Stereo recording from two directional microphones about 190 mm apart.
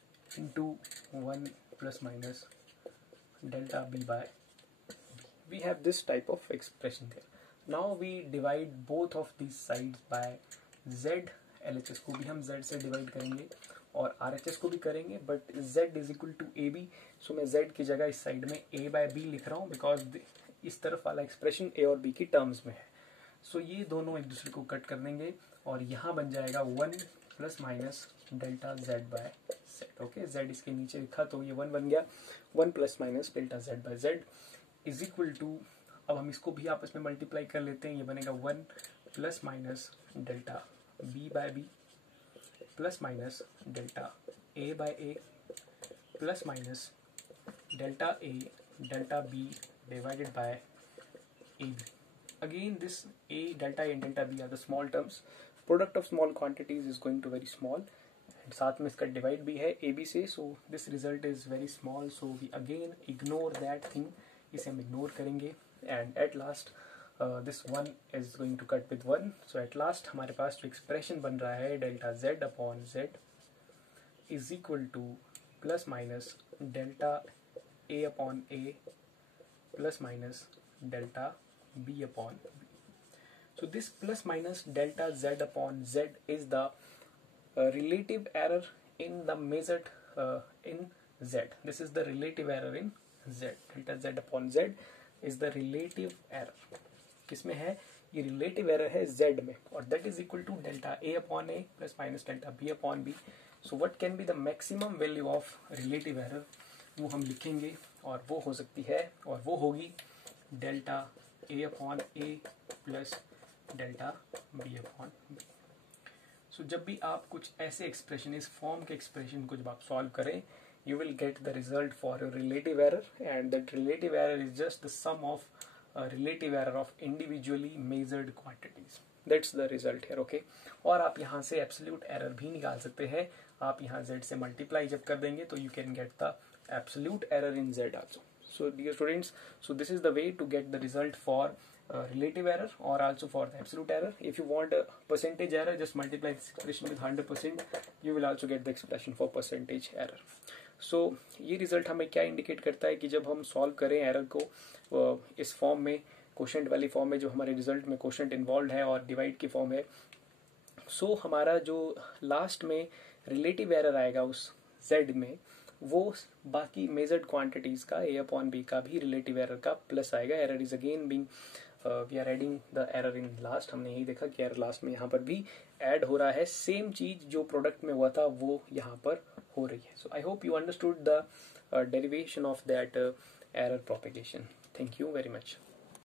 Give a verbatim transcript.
into one plus minus delta B by B. We have this type of expression there. Now we divide both of these sides by Z. L H S को भी हम Z से divide करेंगे और R H S को भी करेंगे, but Z is equal to A B, सो मैं Z की जगह इस साइड में A बाय B लिख रहा हूँ बिकॉज इस तरफ वाला एक्सप्रेशन A और B की टर्म्स में है. सो so, ये दोनों एक दूसरे को कट कर देंगे और यहाँ बन जाएगा one plus minus delta Z bye Z. Okay, Z इसके नीचे लिखा तो ये वन बन गया, one plus minus delta Z bye Z is equal to, अब हम इसको भी आपस में मल्टीप्लाई कर लेते हैं, ये बनेगा one plus minus delta B bye B plus minus delta A bye A plus minus delta A delta B divided by A B. Again this A delta A and delta B are the small terms. Product of small quantities is going to very small. And साथ में इसका divide भी है A B से, so this result is very small. So we again ignore that thing. इसे हम ignore करेंगे. And at last uh, this one is going to cut with one. So at last हमारे पास जो expression बन रहा है delta Z upon Z is equal to plus minus delta A upon A plus minus delta B upon B. So this plus minus delta Z upon Z is the uh, relative error in the measured uh, in Z. This is the relative error in Z. Delta Z upon Z is the relative error. किसमें है? ये relative error है Z में, और that is equal to delta A upon A plus minus delta B upon B. So what can be the maximum value of relative error? वो हम लिखेंगे और वो हो सकती है और वो होगी delta A upon A plus delta B upon B. So जब भी आप कुछ ऐसे एक्सप्रेशन, इस फॉर्म के एक्सप्रेशन को जब आप सॉल्व करें, you will get the result for a relative error, and that relative error is just the sum of a relative error of individually measured quantities. That's the result here, okay? और आप यहाँ से absolute error भी निकाल सकते हैं. आप यहाँ Z से multiply जब कर देंगे तो you can get the absolute error in Z also. So dear students, so this is the way to get the result for uh, relative error or also for the absolute error. If you want a percentage error, just multiply this expression with one hundred percent. You will also get the expression for percentage error. So ये result हमें क्या indicate करता है कि जब हम solve करें error को uh, इस form में, quotient वाली form में, जो हमारे result में quotient involved है और divide की form है, so हमारा जो last में relative error आएगा उस Z में, वो बाकी measured quantities का A upon B का भी relative error का plus आएगा. Error is again being uh, we are adding the error in last. हमने यही देखा कि error last में यहाँ पर भी add हो रहा है. Same चीज जो product में हुआ था वो यहाँ पर हो रही है. So I hope you understood the uh, derivation of that uh, error propagation. Thank you very much.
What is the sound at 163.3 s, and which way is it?
Speech, 5° left (ahead or behind).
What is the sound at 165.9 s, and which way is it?
Speech, centre (ahead or behind).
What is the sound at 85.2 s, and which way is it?
Speech, 10° left (ahead or behind).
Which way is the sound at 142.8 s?
10° left (ahead or behind).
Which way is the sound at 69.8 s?
Centre (ahead or behind).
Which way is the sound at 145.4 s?
Centre (ahead or behind).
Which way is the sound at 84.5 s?
Centre (ahead or behind).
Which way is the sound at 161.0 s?
5° left (ahead or behind).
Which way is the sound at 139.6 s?
5° left (ahead or behind).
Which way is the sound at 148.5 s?
10° left (ahead or behind).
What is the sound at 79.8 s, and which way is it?
Speech, 10° left (ahead or behind).